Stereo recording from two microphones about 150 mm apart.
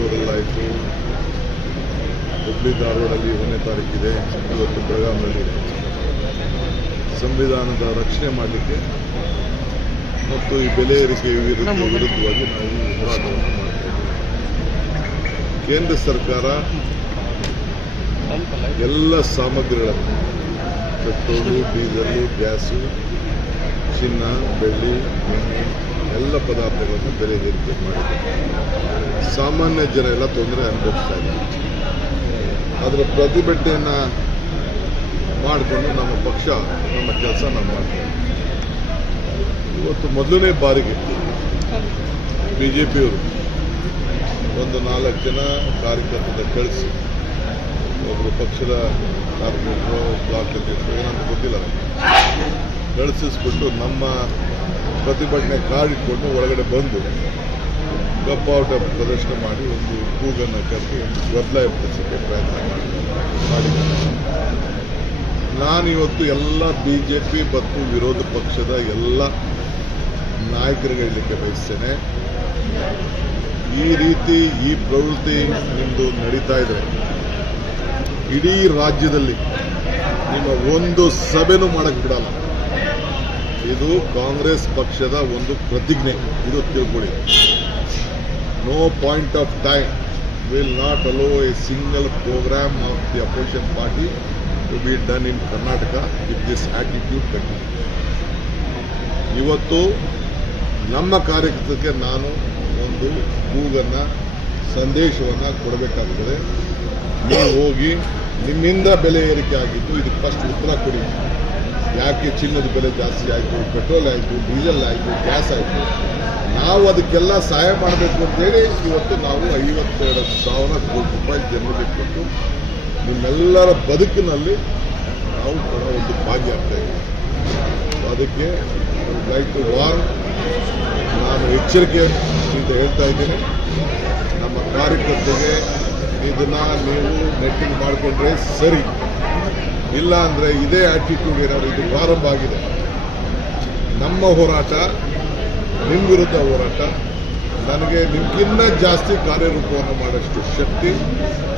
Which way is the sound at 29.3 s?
25° right (ahead or behind).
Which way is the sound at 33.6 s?
25° right (ahead or behind).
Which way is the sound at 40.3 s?
25° right (ahead or behind).